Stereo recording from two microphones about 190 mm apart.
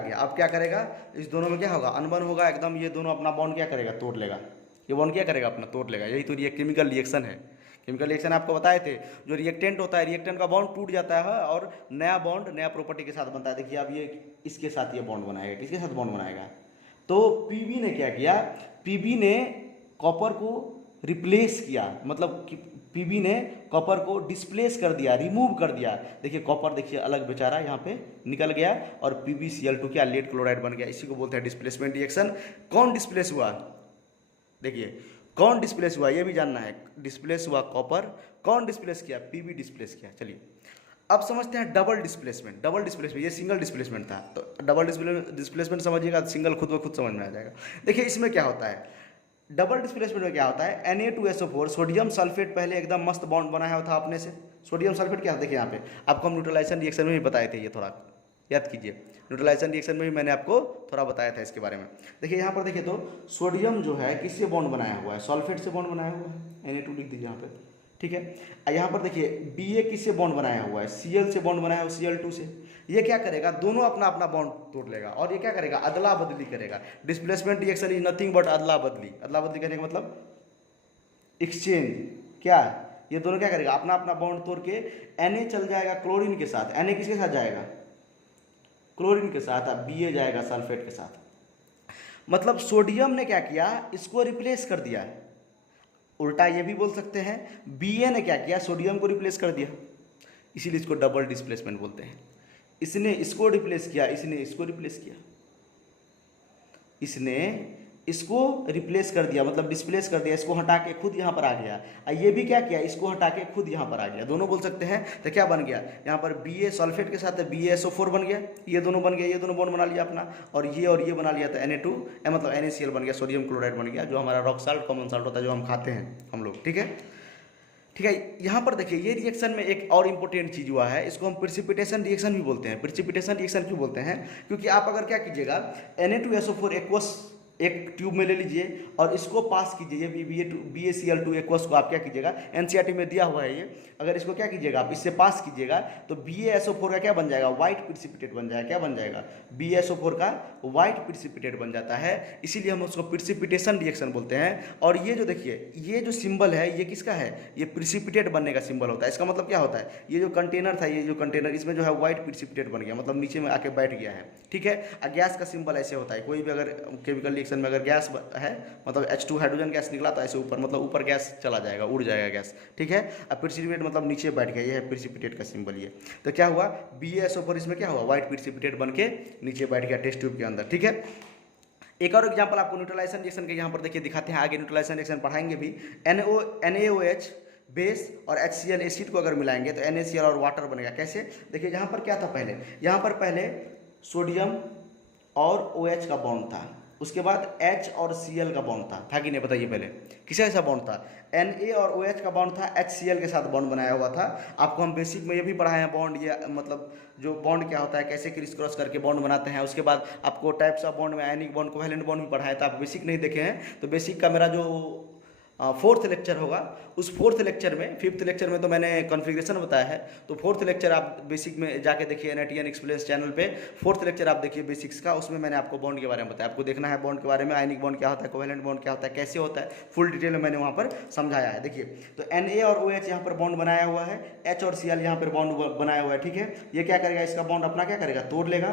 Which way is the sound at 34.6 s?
60° left (ahead or behind).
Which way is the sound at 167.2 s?
55° left (ahead or behind).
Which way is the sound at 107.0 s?
45° left (ahead or behind).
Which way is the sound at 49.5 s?
40° left (ahead or behind).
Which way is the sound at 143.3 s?
50° left (ahead or behind).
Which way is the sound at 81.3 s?
30° left (ahead or behind).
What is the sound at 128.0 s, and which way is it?
A man's voice, 55° left (ahead or behind).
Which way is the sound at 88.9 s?
35° left (ahead or behind).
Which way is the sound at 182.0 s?
55° left (ahead or behind).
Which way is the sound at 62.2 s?
45° left (ahead or behind).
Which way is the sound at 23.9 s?
30° left (ahead or behind).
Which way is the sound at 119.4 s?
45° left (ahead or behind).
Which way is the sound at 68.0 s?
35° left (ahead or behind).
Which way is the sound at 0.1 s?
55° left (ahead or behind).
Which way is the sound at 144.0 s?
40° left (ahead or behind).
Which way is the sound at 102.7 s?
40° left (ahead or behind).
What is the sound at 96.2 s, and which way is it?
A man's voice, 50° left (ahead or behind).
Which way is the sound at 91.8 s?
50° left (ahead or behind).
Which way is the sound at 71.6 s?
35° left (ahead or behind).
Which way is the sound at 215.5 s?
50° left (ahead or behind).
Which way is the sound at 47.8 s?
55° left (ahead or behind).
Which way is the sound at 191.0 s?
50° left (ahead or behind).